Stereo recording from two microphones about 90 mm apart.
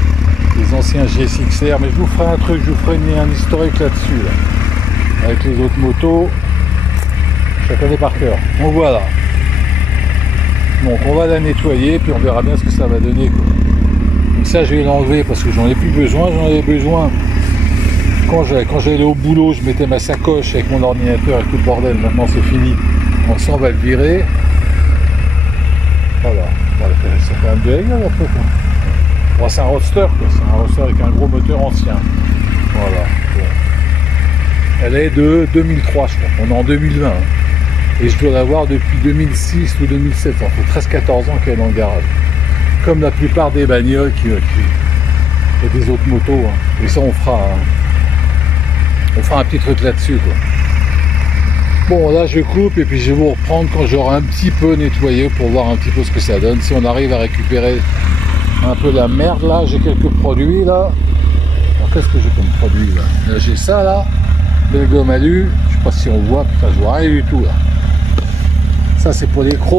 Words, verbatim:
les anciens G S X R, mais je vous ferai un truc, je vous ferai une, un historique là-dessus, là, avec les autres motos, je la connais par cœur. Donc voilà. Donc on va la nettoyer, puis on verra bien ce que ça va donner, quoi. Donc ça je vais l'enlever parce que j'en ai plus besoin, j'en avais besoin quand j'allais au boulot, je mettais ma sacoche avec mon ordinateur et tout le bordel, maintenant c'est fini, on s'en va le virer. Voilà, voilà, ça fait un peu égal après, quoi. Bon, c'est un roadster, c'est un roadster avec un gros moteur ancien. Voilà. Bon. Elle est de deux mille trois, je crois. On est en deux mille vingt. Hein. Et je dois l'avoir depuis deux mille six ou deux mille sept. Ça fait treize quatorze ans qu'elle est dans le garage. Comme la plupart des bagnoles qui, qui, et des autres motos. Hein. Et ça, on fera, hein. on fera un petit truc là-dessus, quoi. Bon, là je coupe et puis je vais vous reprendre quand j'aurai un petit peu nettoyé pour voir un petit peu ce que ça donne. Si on arrive à récupérer un peu la merde là, j'ai quelques produits là. Alors qu'est-ce que j'ai comme produit là, là j'ai ça là, belle gomme alu, je sais pas si on voit, putain je vois rien du tout là. Ça c'est pour les crocs.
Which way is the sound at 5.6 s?
5° left (ahead or behind).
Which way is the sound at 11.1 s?
Centre (ahead or behind).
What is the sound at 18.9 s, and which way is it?
Speech, 60° right (ahead or behind).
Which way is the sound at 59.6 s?
20° right (ahead or behind).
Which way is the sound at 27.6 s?
15° right (ahead or behind).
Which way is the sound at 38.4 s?
10° right (ahead or behind).